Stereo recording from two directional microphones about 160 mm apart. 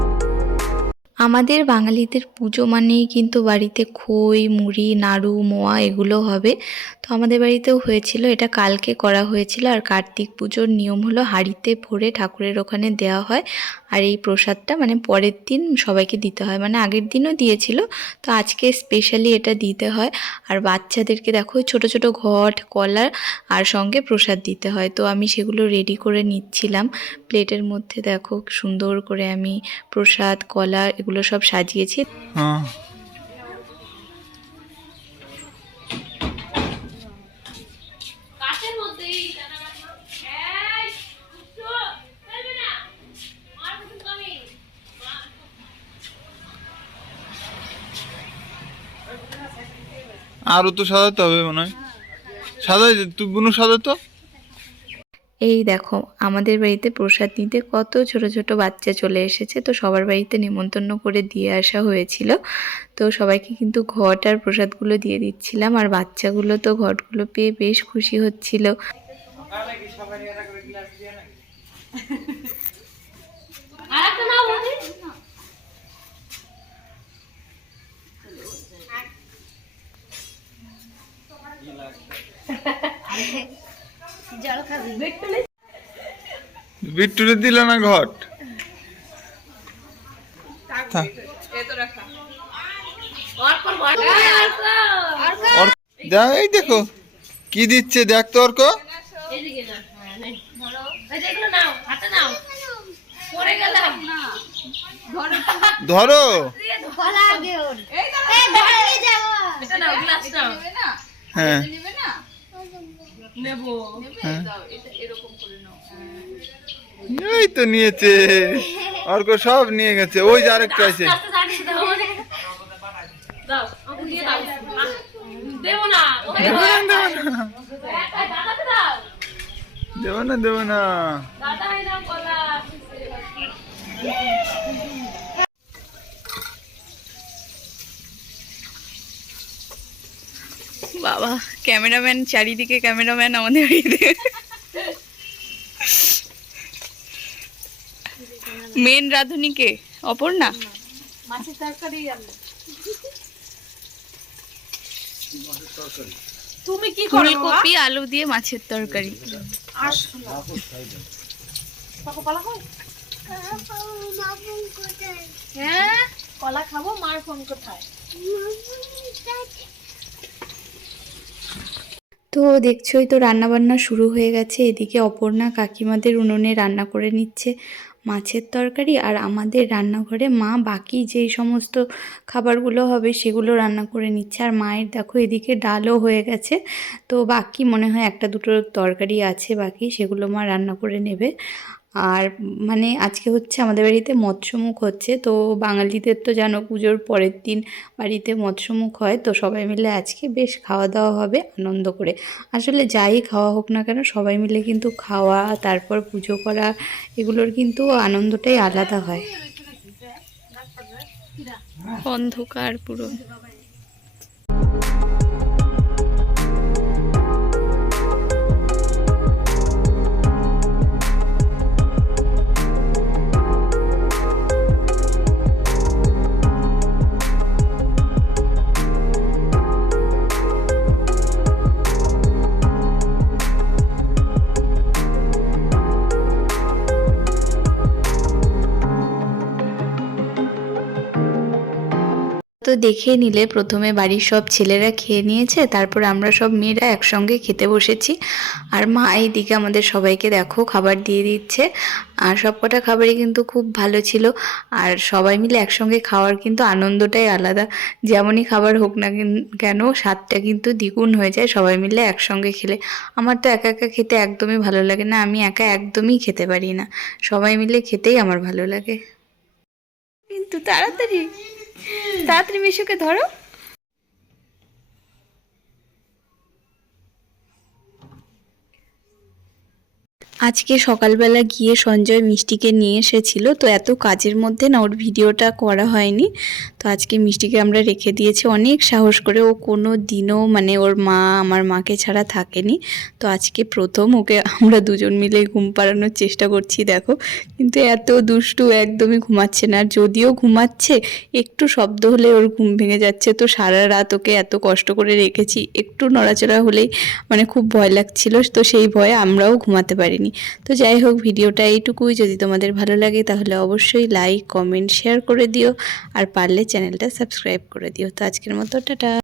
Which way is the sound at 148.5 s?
Centre (ahead or behind).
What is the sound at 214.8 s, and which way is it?
Music, centre (ahead or behind).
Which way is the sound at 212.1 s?
Centre (ahead or behind).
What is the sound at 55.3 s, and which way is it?
Speech, 20° right (ahead or behind).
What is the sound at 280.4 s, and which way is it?
Speech, 25° right (ahead or behind).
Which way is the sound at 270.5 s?
5° right (ahead or behind).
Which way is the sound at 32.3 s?
30° right (ahead or behind).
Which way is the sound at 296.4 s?
25° right (ahead or behind).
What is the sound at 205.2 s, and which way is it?
Speech, 10° right (ahead or behind).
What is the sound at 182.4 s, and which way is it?
A woman's voice, 10° right (ahead or behind).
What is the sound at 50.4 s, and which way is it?
A man's voice, 35° right (ahead or behind).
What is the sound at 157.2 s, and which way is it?
Speech, 5° left (ahead or behind).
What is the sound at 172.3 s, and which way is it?
A woman's voice, 25° right (ahead or behind).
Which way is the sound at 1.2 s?
20° right (ahead or behind).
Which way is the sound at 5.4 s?
Centre (ahead or behind).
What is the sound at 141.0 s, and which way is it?
Speech, 10° right (ahead or behind).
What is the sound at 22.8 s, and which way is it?
Speech, 10° right (ahead or behind).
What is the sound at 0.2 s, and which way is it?
Music, centre (ahead or behind).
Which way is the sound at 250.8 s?
15° right (ahead or behind).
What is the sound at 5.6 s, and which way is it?
Speech, 10° right (ahead or behind).